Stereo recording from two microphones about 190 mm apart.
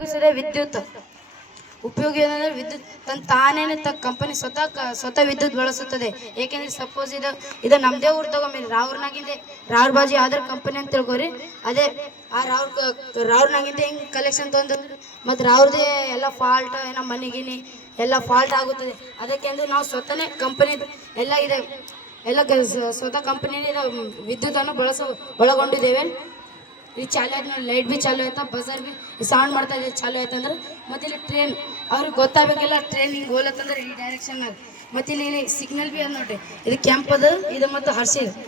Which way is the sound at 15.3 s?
25° left (ahead or behind).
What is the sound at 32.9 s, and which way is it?
A woman's voice, 45° left (ahead or behind).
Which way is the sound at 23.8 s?
25° left (ahead or behind).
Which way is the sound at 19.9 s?
25° left (ahead or behind).